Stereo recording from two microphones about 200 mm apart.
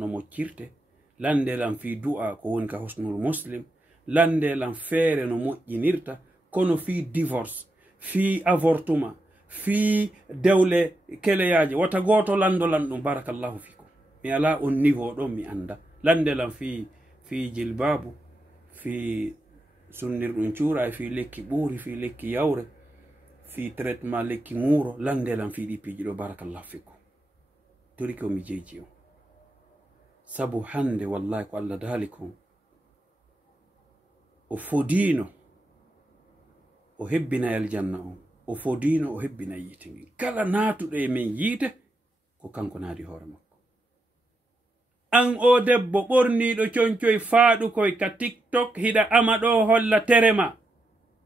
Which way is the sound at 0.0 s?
5° right (ahead or behind).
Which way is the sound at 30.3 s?
5° right (ahead or behind).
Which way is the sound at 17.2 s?
5° right (ahead or behind).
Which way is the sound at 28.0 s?
5° right (ahead or behind).